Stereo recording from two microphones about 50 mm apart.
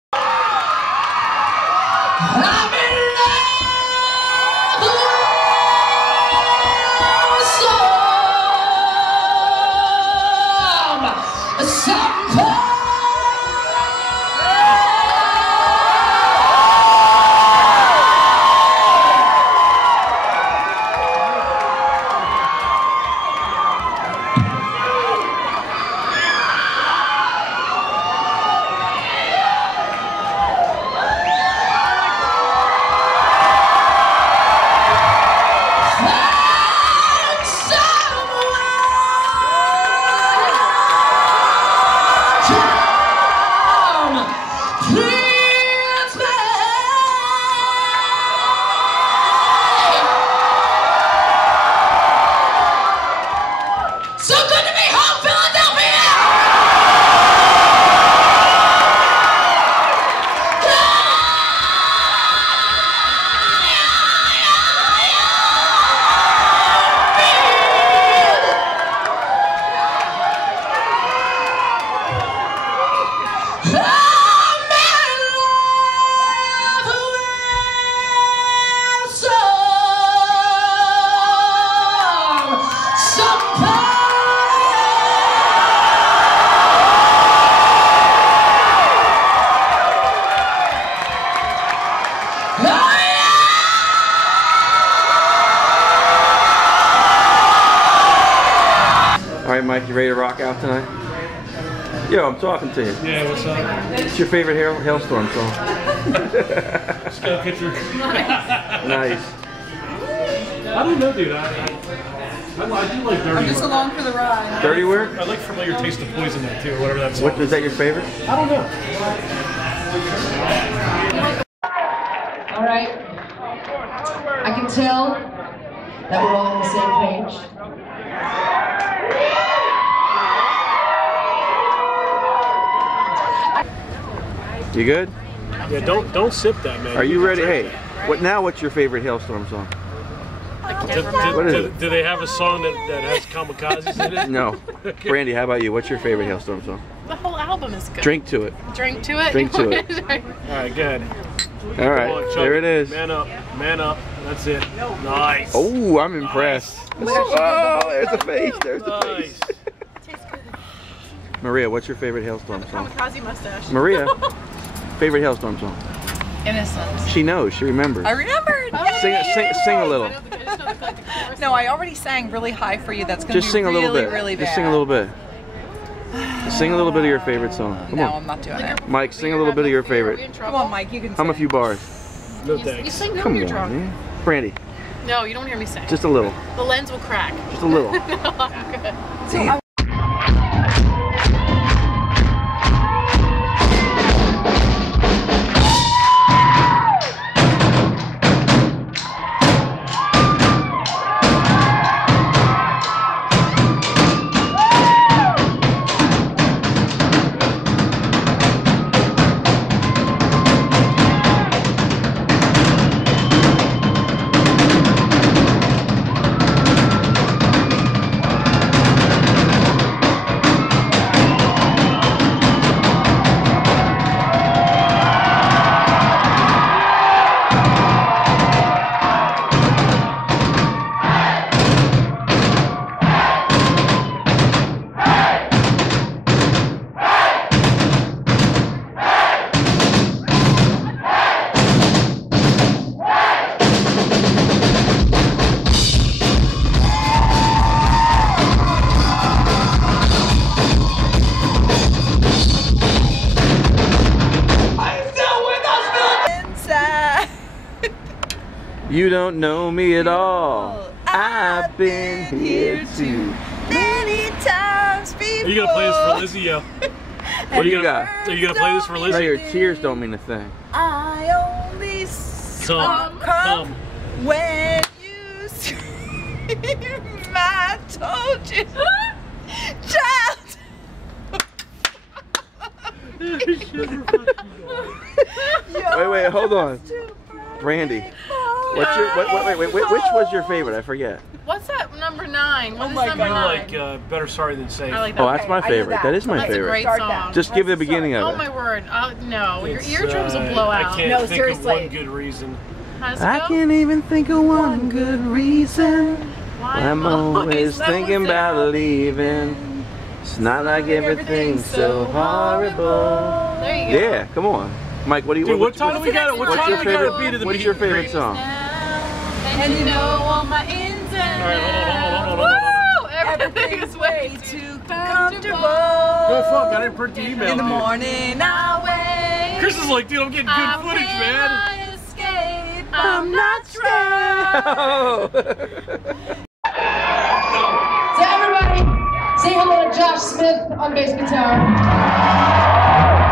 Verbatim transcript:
I'm in love, some, some Alright, Mike, you ready to rock out tonight? Yo, I'm talking to you. Yeah, what's up? What's your favorite hail Halestorm song? Sky Picture. Nice. I don't know, dude. I, I, I, I do like Dirty I'm just Work. Along for the ride. Dirty Work? I like Familiar Taste of Poison, that too, whatever that song What, is. Is that your favorite? I don't know. Alright. I can tell that we're all on the same page. You good? Yeah, don't don't sip that, man. Are you, you ready? Hey, that. what now? What's your favorite Halestorm song? Do, do, what is do, it? do they have a song that, that has kamikazes in it? No. Okay. Brandy, how about you? What's your favorite Halestorm song? The whole album is good. Drink to it. Drink to it. Drink to it. All right, good. All right, on, there it is. Man up, man up. That's it. Nice. Oh, I'm impressed. Nice. Oh, there's the face. There's the nice. face. Maria, what's your favorite Halestorm song? Kamikaze mustache. Maria, favorite Halestorm song? Innocence. She knows. She remembers. I remembered. Oh, sing, sing, sing a little. No, I already sang really high for you. That's going to be really, really bad. Just sing a little bit. Sing a little bit of your favorite song. Come no, on. I'm not doing it. Mike, sing a little bit of your favorite. Come on, Mike, you can sing. Hum a few bars. No thanks. You sing when you're drunk. Man. Brandy. No, you don't hear me sing. Just a little. The lens will crack. Just a little. No, I'm good. So you don't know me at all. I've been here too many times before. Are you gonna play this for Lizzie, yo? What do you got? Are you gonna play this for Lizzie? No, your tears don't mean a thing. I only come, come when you see I told you, child. Wait, wait, hold on, Brandy. What's your, wait, wait, wait, wait, which was your favorite? I forget. What's that number nine? What oh my number God. nine? I like uh, Better Sorry Than Safe. I like that. Oh, that's my favorite. That. that is my that's favorite. That's a great song. Just give the beginning of it. Oh my word. Uh, no, it's, your eardrums uh, will blow out. I can't no, think seriously. of one good reason. I go? can't even think of one good reason. Why I'm always thinking about leaving. It's not like everything's so horrible. There you go. Yeah, come on. Mike, what do you Dude, what, what time do we got? What time do we got to beat of the What's your favorite song? And you know all my ins and outs. Woo! Everything is way too comfortable. No fuck, I didn't print the email. In the morning I'll wait. Chris is like, dude, I'm getting good I'll footage, man. I escape. I'm, I'm not strong. So everybody, say hello to Josh Smith on bass guitar.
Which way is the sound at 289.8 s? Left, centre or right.
Centre.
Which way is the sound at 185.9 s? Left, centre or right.
Left.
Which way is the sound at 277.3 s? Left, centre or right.
Centre.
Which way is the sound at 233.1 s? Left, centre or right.
Centre.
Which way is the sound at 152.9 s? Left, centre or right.
Right.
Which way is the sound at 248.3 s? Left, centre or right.
Centre.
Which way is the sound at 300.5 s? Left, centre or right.
Centre.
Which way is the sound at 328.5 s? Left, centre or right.
Left.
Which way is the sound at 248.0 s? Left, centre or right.
Centre.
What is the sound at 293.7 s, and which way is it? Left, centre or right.
Speech, right.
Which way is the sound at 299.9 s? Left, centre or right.
Centre.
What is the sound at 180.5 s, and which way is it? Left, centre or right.
Speech, right.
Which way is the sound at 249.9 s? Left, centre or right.
Centre.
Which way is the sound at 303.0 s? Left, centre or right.
Centre.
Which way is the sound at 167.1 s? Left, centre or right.
Centre.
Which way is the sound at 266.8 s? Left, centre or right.
Right.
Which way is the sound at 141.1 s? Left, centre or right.
Centre.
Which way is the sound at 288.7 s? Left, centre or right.
Centre.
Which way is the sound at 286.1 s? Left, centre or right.
Centre.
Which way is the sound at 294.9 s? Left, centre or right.
Centre.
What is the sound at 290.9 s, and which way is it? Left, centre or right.
Speech, centre.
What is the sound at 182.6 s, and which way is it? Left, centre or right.
A woman's voice, centre.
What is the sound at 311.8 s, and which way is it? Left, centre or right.
Speech, centre.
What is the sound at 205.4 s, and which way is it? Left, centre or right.
Music, centre.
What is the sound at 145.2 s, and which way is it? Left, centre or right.
Speech, centre.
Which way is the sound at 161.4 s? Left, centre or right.
Centre.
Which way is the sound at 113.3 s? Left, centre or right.
Left.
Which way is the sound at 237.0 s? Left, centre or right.
Centre.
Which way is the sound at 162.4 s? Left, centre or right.
Left.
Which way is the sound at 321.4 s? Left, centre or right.
Centre.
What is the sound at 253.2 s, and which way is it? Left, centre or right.
Music, centre.